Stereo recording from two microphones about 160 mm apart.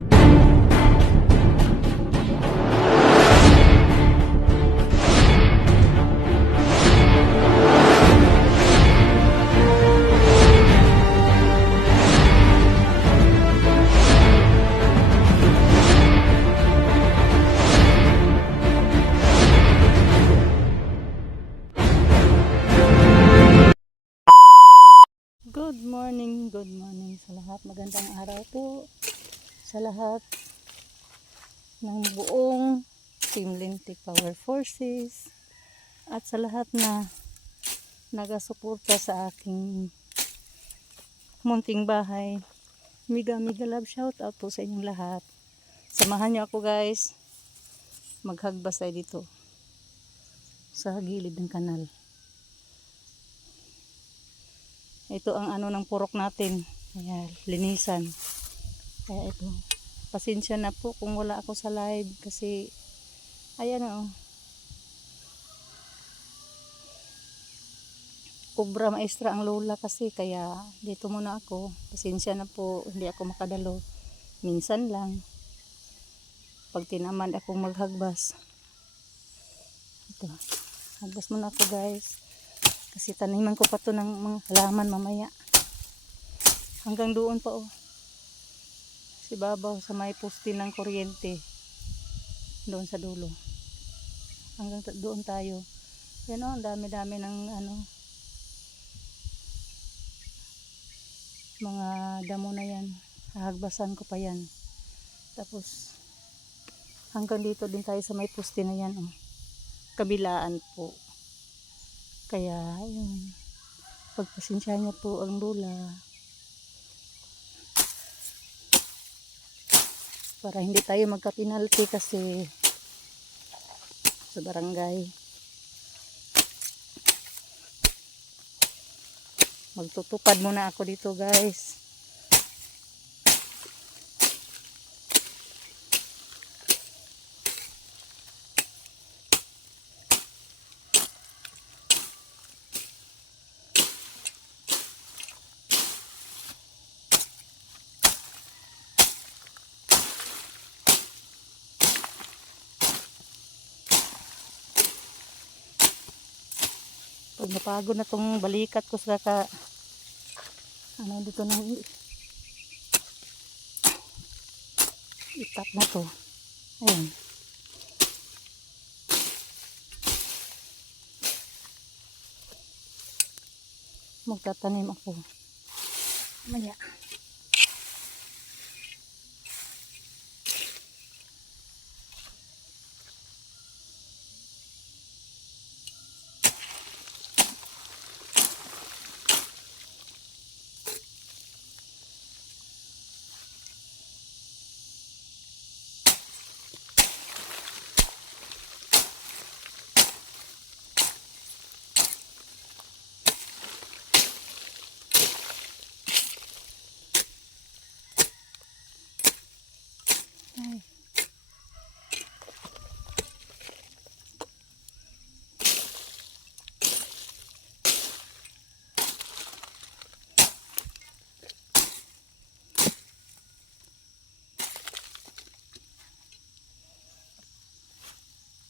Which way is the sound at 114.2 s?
5° left (ahead or behind).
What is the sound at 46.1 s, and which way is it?
Speech, 10° right (ahead or behind).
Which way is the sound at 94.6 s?
5° right (ahead or behind).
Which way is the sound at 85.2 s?
15° right (ahead or behind).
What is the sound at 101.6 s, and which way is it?
Speech, centre (ahead or behind).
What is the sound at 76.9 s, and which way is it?
Speech, centre (ahead or behind).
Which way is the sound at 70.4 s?
10° left (ahead or behind).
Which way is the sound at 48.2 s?
5° right (ahead or behind).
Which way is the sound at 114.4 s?
Centre (ahead or behind).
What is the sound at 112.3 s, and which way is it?
Speech, 5° left (ahead or behind).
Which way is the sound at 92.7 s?
5° right (ahead or behind).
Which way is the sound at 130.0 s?
Centre (ahead or behind).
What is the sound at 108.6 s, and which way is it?
Speech, 10° left (ahead or behind).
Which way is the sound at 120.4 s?
20° right (ahead or behind).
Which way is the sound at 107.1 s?
15° right (ahead or behind).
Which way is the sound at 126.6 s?
90° right.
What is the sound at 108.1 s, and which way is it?
Speech, centre (ahead or behind).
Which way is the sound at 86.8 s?
Centre (ahead or behind).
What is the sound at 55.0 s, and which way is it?
Speech, 5° right (ahead or behind).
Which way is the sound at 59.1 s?
10° right (ahead or behind).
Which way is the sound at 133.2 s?
45° right (ahead or behind).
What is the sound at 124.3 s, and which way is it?
Speech, 20° right (ahead or behind).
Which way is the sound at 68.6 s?
Centre (ahead or behind).